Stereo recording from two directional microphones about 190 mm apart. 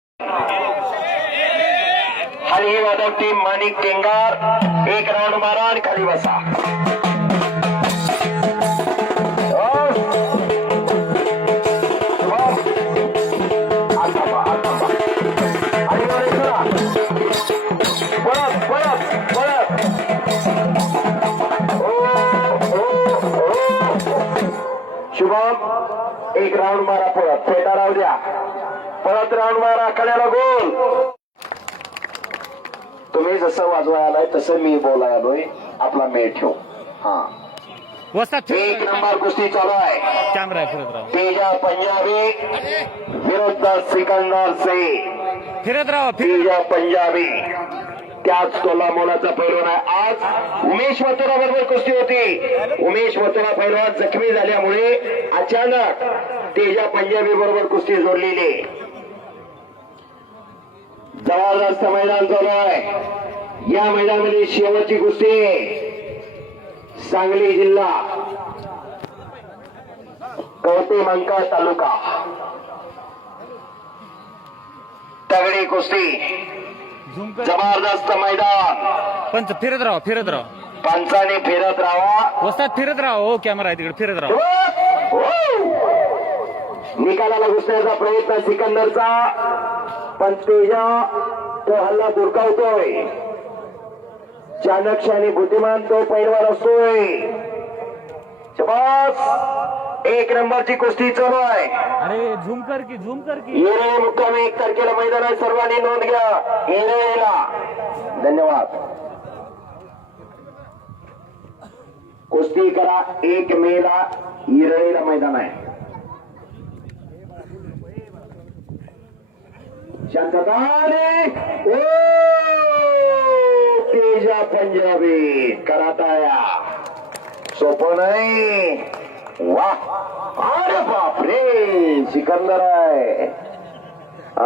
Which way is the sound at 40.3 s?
15° right (ahead or behind).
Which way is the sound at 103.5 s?
30° right (ahead or behind).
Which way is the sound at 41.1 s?
25° left (ahead or behind).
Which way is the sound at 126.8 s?
50° left (ahead or behind).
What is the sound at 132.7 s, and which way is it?
A man's voice, 15° right (ahead or behind).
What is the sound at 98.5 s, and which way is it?
A man's voice, 10° left (ahead or behind).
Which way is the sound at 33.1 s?
20° left (ahead or behind).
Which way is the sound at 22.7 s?
25° left (ahead or behind).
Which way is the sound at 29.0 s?
15° left (ahead or behind).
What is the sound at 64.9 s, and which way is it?
A man's voice, 40° right (ahead or behind).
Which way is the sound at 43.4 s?
20° left (ahead or behind).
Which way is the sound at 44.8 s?
20° left (ahead or behind).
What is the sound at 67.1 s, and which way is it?
Speech, 20° right (ahead or behind).